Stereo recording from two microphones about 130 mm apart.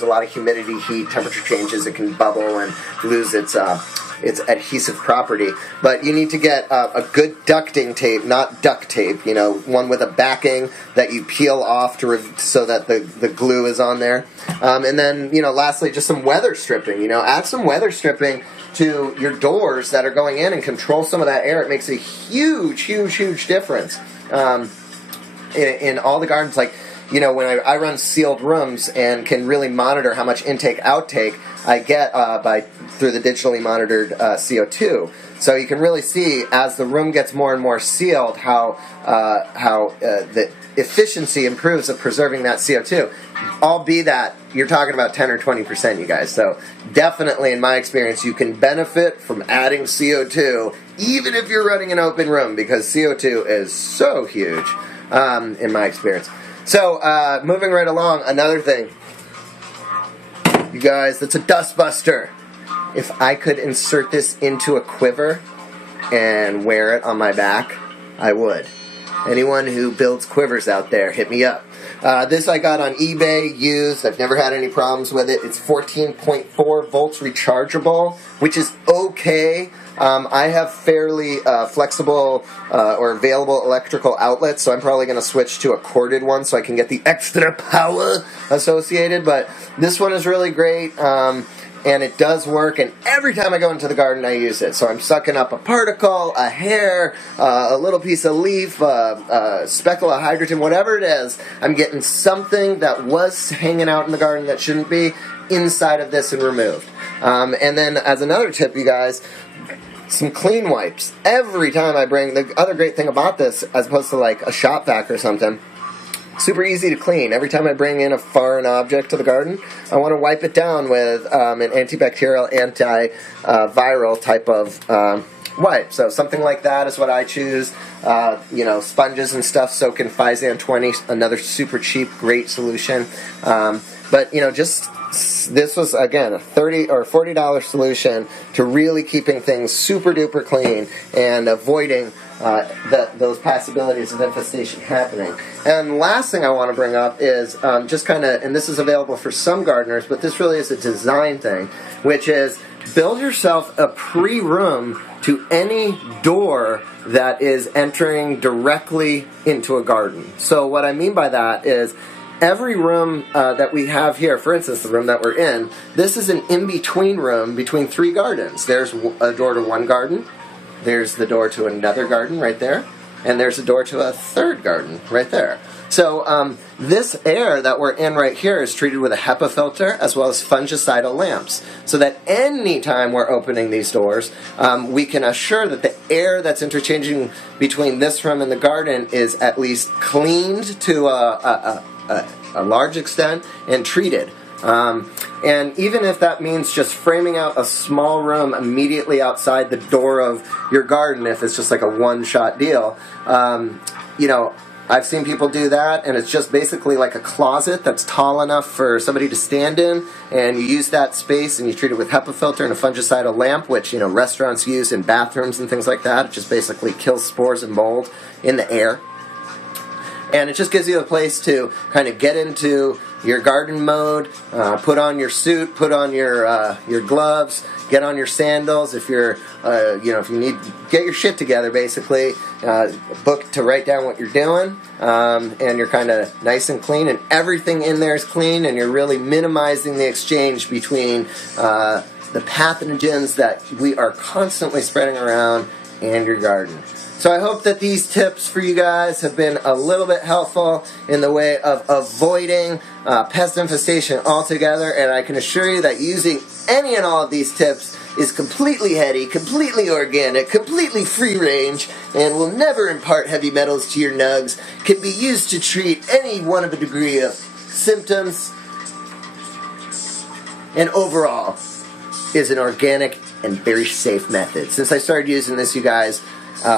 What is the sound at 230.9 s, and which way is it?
Speech, 5° right (ahead or behind).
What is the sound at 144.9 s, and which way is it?
Speech, centre (ahead or behind).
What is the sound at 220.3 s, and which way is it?
Speech, centre (ahead or behind).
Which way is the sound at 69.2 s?
5° right (ahead or behind).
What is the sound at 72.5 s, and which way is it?
Speech, centre (ahead or behind).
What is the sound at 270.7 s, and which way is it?
Speech, centre (ahead or behind).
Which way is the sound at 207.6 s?
5° right (ahead or behind).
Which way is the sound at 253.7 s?
Centre (ahead or behind).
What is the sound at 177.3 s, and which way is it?
Speech, centre (ahead or behind).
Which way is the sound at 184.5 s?
Centre (ahead or behind).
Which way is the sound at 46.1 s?
Centre (ahead or behind).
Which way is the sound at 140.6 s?
25° right (ahead or behind).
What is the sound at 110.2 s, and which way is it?
Speech, centre (ahead or behind).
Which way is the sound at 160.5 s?
15° left (ahead or behind).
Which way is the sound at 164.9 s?
Centre (ahead or behind).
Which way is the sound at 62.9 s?
Centre (ahead or behind).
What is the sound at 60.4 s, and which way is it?
Speech, centre (ahead or behind).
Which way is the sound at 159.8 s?
5° left (ahead or behind).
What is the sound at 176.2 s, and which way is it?
Speech, 20° right (ahead or behind).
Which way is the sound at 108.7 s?
25° right (ahead or behind).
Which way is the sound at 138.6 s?
5° right (ahead or behind).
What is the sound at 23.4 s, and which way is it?
Speech, 5° right (ahead or behind).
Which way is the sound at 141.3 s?
10° right (ahead or behind).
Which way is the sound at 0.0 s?
Centre (ahead or behind).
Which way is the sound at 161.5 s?
15° left (ahead or behind).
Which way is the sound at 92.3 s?
Centre (ahead or behind).